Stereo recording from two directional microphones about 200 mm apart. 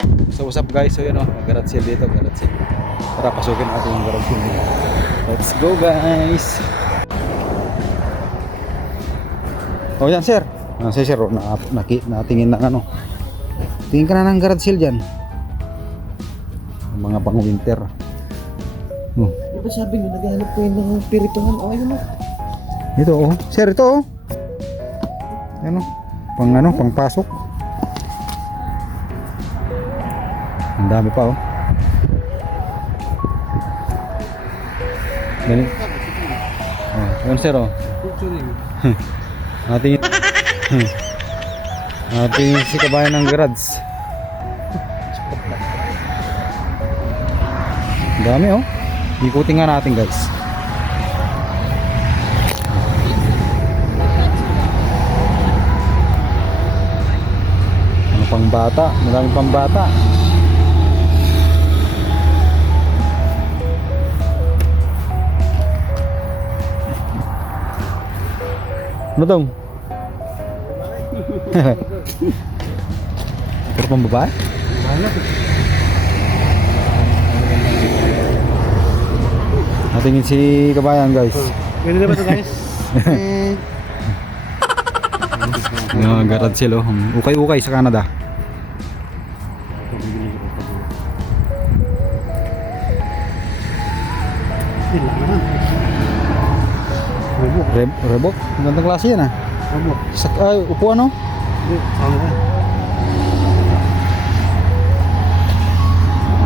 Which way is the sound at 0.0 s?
Centre (ahead or behind).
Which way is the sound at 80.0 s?
5° left (ahead or behind).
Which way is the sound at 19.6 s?
25° right (ahead or behind).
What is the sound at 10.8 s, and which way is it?
Speech, centre (ahead or behind).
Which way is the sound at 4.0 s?
40° right (ahead or behind).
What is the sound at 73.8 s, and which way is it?
Vehicle, 10° right (ahead or behind).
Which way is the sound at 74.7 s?
55° left (ahead or behind).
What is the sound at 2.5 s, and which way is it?
Vehicle, 45° left (ahead or behind).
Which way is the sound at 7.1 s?
30° left (ahead or behind).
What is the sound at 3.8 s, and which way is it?
Speech, 20° right (ahead or behind).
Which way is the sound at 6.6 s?
65° right (ahead or behind).